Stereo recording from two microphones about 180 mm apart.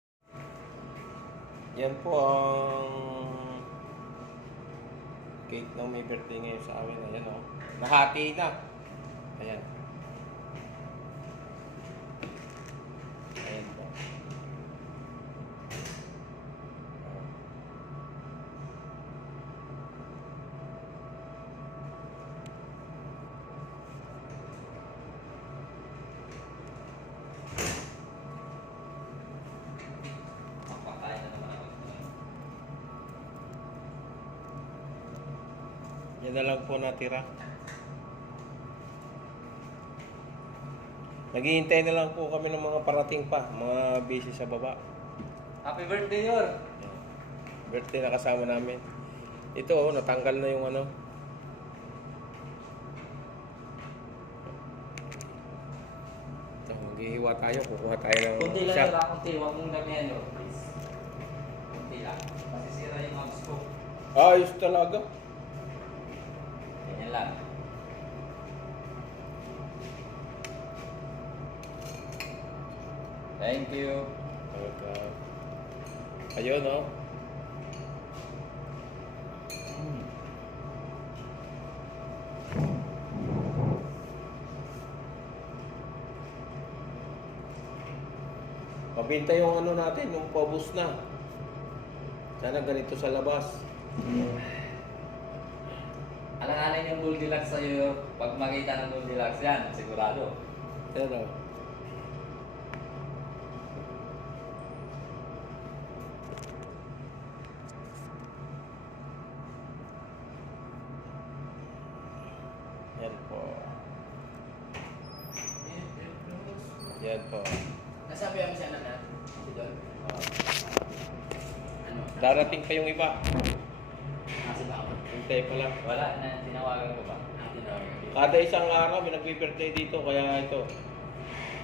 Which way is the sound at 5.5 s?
30° right (ahead or behind).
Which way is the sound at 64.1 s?
35° right (ahead or behind).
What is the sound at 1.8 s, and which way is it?
Speech, 35° right (ahead or behind).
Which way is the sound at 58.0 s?
5° right (ahead or behind).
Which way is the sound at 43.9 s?
40° right (ahead or behind).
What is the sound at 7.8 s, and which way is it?
A man's voice, 45° right (ahead or behind).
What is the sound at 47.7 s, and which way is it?
A man's voice, 50° right (ahead or behind).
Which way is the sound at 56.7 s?
60° right (ahead or behind).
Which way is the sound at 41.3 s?
45° right (ahead or behind).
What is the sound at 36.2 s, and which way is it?
A man's voice, 50° right (ahead or behind).